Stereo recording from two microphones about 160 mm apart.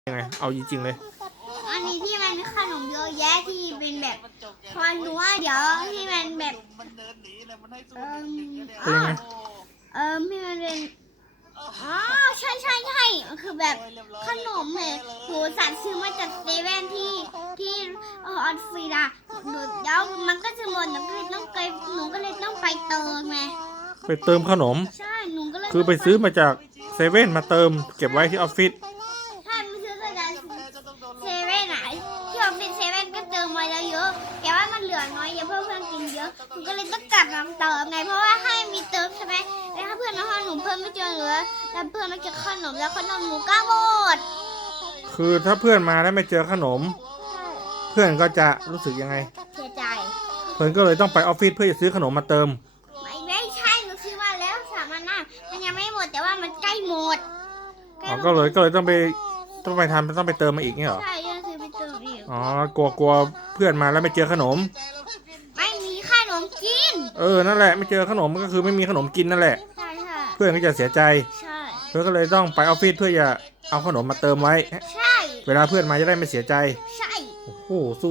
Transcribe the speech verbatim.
ยังไงเอาจริงๆเลยอันนี้ที่มันขนมเยอะแยะที่เป็นแบบคอนดูว่าเดี๋ยวที่มันแบบเออเออเออที่มันเป็นอ๋อใช่ใช่ใช่คือแบบขนมเลยโหสั่งซื้อมาจากเซเว่นที่ที่ออฟฟิศอะเดี๋ยวมันก็จะหมดหนูก็เลยต้องไปหนูก็เลยต้องไปเติมไงไปเติมขนมใช่หนูก็เลยคือไปซื้อมาจากเซเว่นมาเติมเก็บไว้ที่ออฟฟิศใช่ไปซื้อมาจากเซเว่นอะที่ออฟฟิศเซเว่นก็เติมมาแล้วเยอะแต่ว่ามันเหลือน้อยเยอะเพื่อนเพื่อนกินเยอะหนูก็เลยต้องกลับมาเติมไงเพราะว่าให้มีเติมใช่ไหมแล้วถ้าเพื่อนน้องหนูเพื่อนไม่เจอเหลือแล้วเพื่อนไม่เจอขนมแล้วขนมหนูก็หมดคือถ้าเพื่อนมาแล้วไม่เจอขนมเพื่อนก็จะรู้สึกยังไงเสียใจเพื่อนก็เลยต้องไปออฟฟิศเพื่อจะซื้อขนมมาเติมไม่ไม่ใช่หนูซื้อมาแล้วสามอันน่ะมันยังไม่หมดแต่ว่ามันใกล้หมดอ๋อก็เลยก็เลยต้องไปต้องไปทำต้องไปเติมมาอีกนี่เหรอใช่ยังซื้อไปเติมอีกอ๋อกลัวกลัวเพื่อนมาแล้วไม่เจอขนมไม่มีขนมกินเออนั่นแหละไม่เจอขนมก็คือไม่มีขนมกินนั่นแหละใช่ค่ะเพื่อนก็จะเสียใจใช่เพื่อนก็เลยต้องไปออฟฟิศเพื่อจะเอาขนมมาเติมไว้ใช่เวลาเพื่อนมาจะได้ไม่เสียใจใช่โอ้โห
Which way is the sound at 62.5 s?
15° right (ahead or behind).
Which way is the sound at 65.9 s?
5° left (ahead or behind).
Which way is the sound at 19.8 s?
5° left (ahead or behind).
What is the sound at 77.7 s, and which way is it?
Speech, 15° right (ahead or behind).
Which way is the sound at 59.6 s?
15° right (ahead or behind).